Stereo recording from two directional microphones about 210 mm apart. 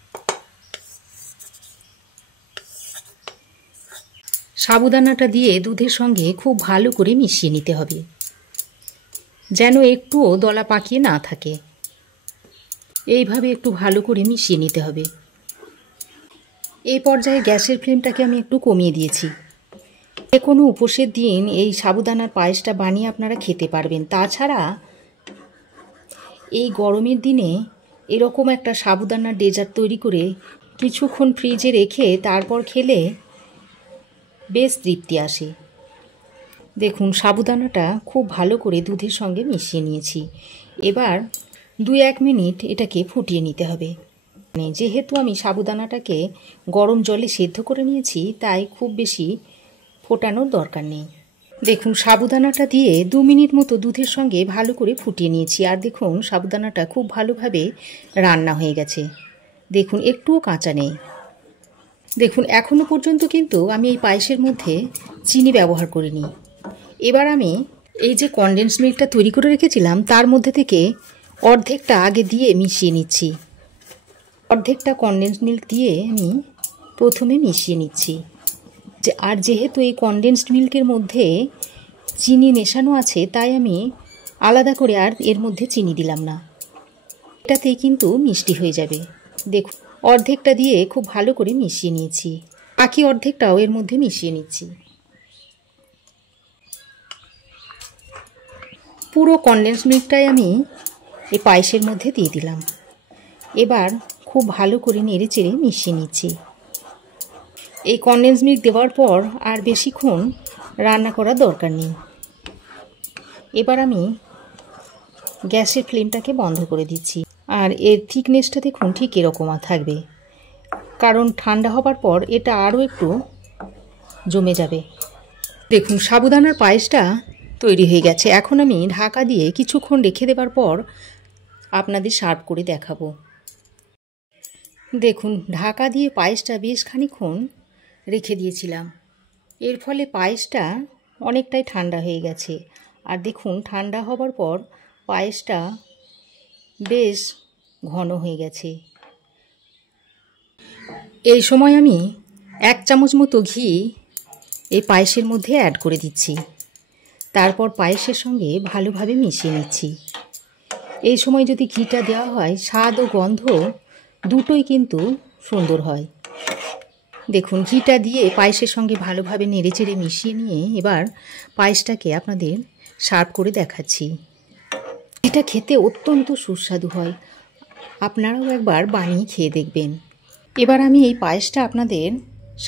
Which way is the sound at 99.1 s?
45° right (ahead or behind).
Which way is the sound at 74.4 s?
35° right (ahead or behind).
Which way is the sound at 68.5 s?
45° right (ahead or behind).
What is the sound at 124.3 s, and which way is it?
Speech, 25° right (ahead or behind).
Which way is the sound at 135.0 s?
40° right (ahead or behind).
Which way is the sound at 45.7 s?
35° right (ahead or behind).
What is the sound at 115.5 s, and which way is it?
Speech, 35° right (ahead or behind).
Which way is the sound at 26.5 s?
35° right (ahead or behind).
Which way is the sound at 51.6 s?
40° right (ahead or behind).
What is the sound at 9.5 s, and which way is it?
Speech, 50° right (ahead or behind).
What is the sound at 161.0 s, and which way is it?
Speech, 35° right (ahead or behind).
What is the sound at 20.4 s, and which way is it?
Speech, 30° right (ahead or behind).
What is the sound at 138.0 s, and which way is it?
A woman's voice, 45° right (ahead or behind).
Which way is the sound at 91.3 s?
35° right (ahead or behind).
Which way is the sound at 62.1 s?
45° right (ahead or behind).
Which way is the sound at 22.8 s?
35° right (ahead or behind).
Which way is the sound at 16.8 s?
45° right (ahead or behind).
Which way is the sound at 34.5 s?
35° right (ahead or behind).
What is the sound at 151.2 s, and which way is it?
A woman's voice, 45° right (ahead or behind).